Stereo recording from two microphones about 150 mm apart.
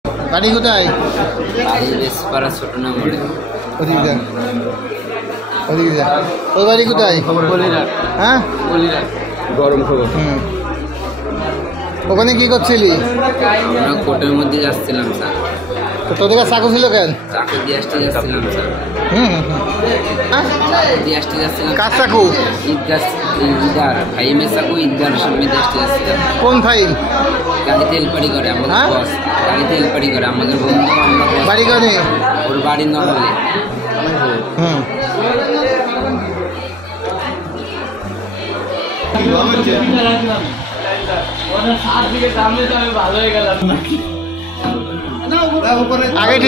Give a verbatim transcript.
বাড়ি কোথায়? বেশপাড়া ছোট না মোড়ে। ওদিকে যান, ওদিকে যান। ওই বাড়ি কোথায়? বলিরাট। হ্যাঁ বলিরাট। গরম খবর। হুম, ওখানে কি করছিলি? কোর্টের মধ্যে যাচ্ছিলাম স্যার। তো তোদের কাছে চাকু ছিল কেন? চাকু দিয়ে আসতে যাচ্ছিলাম স্যার। হুম দিয়ে আসতে যাচ্ছিলাম। কার চাকু? ঈদগাহ ঈদগাহ ফাইমের চাকু। ঈদগাহের সামনে দিয়ে আসতে যাচ্ছিলাম। কোন ফাইম? গাড়িতে হেলপারি করে আমাদের বস। গাড়িতে হেলপারি করে আমাদের বন্ধু। বাড়ি করে? ওর বাড়ি নগরে। হুম আগে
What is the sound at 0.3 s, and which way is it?
Speech, 30° right (ahead or behind).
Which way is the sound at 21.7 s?
20° right (ahead or behind).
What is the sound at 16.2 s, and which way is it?
Speech, 40° right (ahead or behind).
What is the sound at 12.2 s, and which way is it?
Speech, 25° right (ahead or behind).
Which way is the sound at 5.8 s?
35° right (ahead or behind).